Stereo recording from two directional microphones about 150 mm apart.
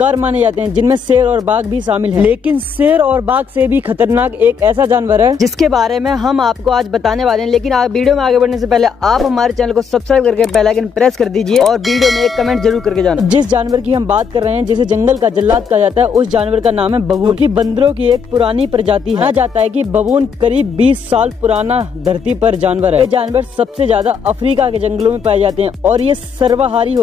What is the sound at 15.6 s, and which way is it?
Speech, 45° right (ahead or behind).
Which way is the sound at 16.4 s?
40° right (ahead or behind).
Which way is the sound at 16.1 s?
30° right (ahead or behind).